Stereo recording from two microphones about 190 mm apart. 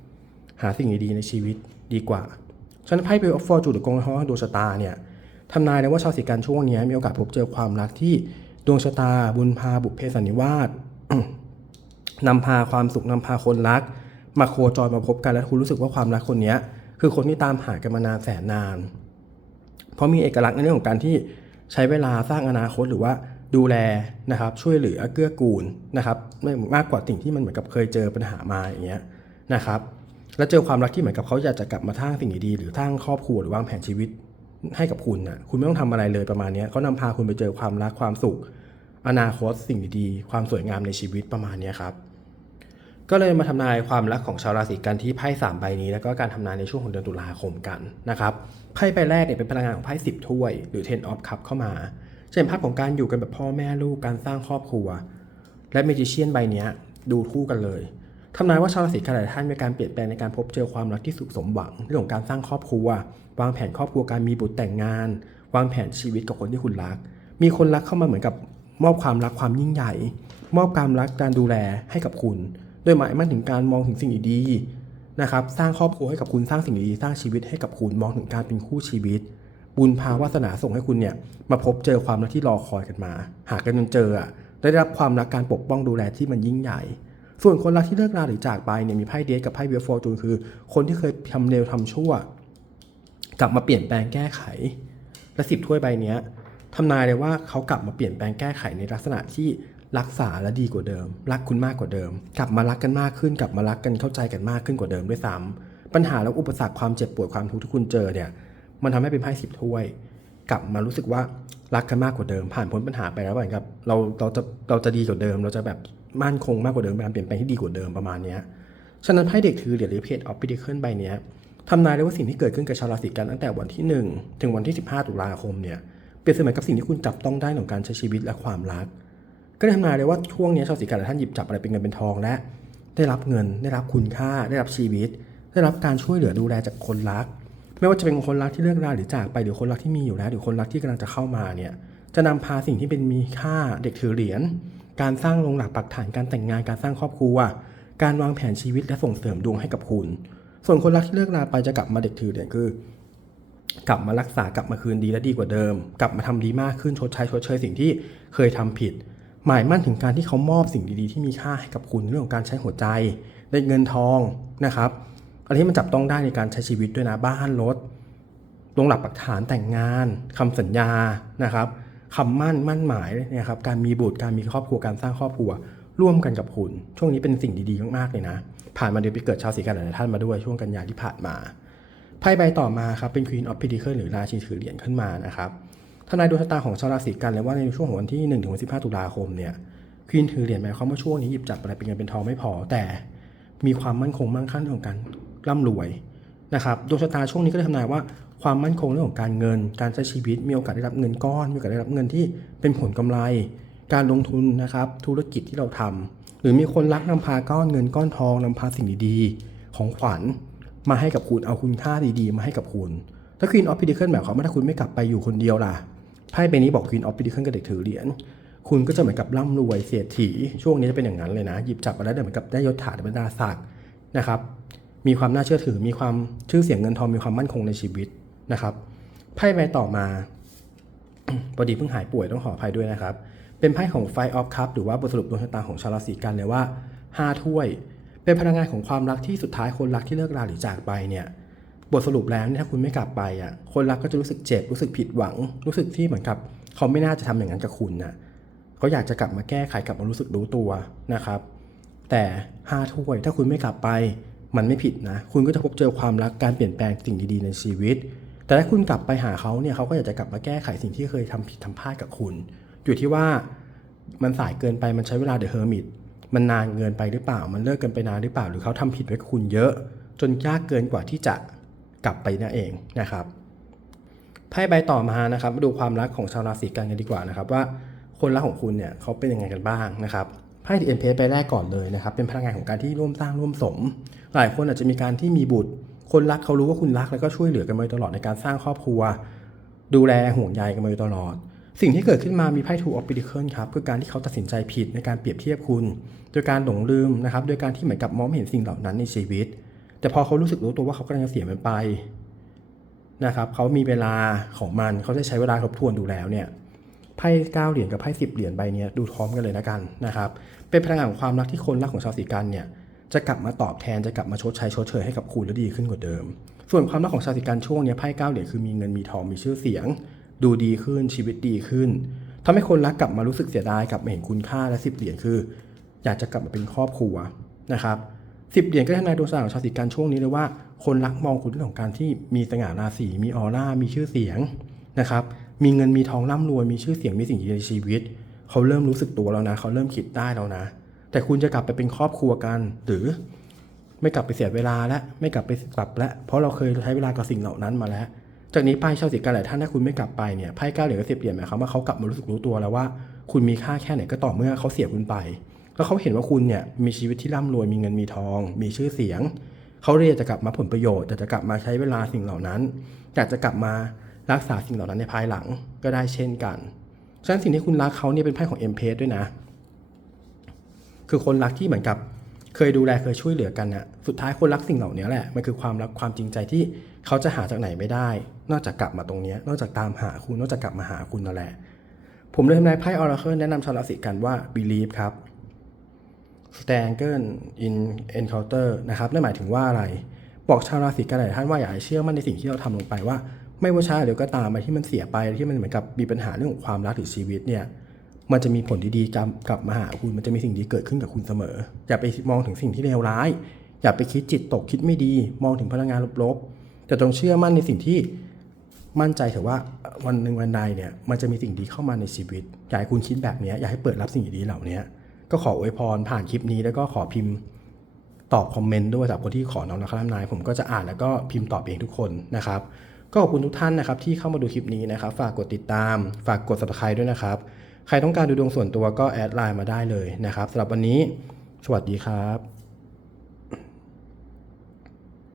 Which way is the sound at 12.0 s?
15° right (ahead or behind).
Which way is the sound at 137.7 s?
10° right (ahead or behind).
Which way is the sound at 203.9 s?
30° right (ahead or behind).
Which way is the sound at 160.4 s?
25° right (ahead or behind).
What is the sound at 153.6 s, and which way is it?
Speech, 5° right (ahead or behind).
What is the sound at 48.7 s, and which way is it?
A woman's voice, 15° right (ahead or behind).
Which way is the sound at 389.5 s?
15° right (ahead or behind).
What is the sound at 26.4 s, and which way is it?
Speech, 20° right (ahead or behind).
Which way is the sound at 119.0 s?
25° right (ahead or behind).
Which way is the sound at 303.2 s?
10° right (ahead or behind).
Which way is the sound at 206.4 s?
Centre (ahead or behind).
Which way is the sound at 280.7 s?
15° left (ahead or behind).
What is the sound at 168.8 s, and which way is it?
A man's voice, 5° right (ahead or behind).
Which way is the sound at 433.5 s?
5° right (ahead or behind).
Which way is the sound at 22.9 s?
10° right (ahead or behind).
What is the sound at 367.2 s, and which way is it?
Speech, centre (ahead or behind).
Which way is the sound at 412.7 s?
15° right (ahead or behind).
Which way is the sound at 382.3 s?
10° left (ahead or behind).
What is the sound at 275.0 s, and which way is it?
A man's voice, centre (ahead or behind).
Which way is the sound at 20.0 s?
15° right (ahead or behind).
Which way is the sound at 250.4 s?
10° right (ahead or behind).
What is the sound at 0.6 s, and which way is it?
A man's voice, 5° right (ahead or behind).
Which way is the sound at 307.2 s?
10° left (ahead or behind).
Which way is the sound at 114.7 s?
5° right (ahead or behind).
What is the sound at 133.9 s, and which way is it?
Speech, 25° right (ahead or behind).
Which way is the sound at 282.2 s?
5° right (ahead or behind).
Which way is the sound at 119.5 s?
5° right (ahead or behind).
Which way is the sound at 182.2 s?
25° right (ahead or behind).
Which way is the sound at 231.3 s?
Centre (ahead or behind).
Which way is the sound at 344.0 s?
5° left (ahead or behind).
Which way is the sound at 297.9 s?
10° right (ahead or behind).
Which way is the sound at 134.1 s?
10° right (ahead or behind).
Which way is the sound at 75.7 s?
30° right (ahead or behind).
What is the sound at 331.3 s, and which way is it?
A man's voice, 15° right (ahead or behind).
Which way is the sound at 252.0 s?
10° right (ahead or behind).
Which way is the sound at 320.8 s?
10° right (ahead or behind).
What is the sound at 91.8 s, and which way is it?
A man's voice, 20° right (ahead or behind).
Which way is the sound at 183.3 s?
5° right (ahead or behind).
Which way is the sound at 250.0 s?
25° right (ahead or behind).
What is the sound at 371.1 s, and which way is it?
Speech, 5° right (ahead or behind).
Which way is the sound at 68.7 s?
15° right (ahead or behind).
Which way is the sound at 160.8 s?
10° right (ahead or behind).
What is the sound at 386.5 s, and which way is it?
Speech, centre (ahead or behind).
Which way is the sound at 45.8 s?
10° right (ahead or behind).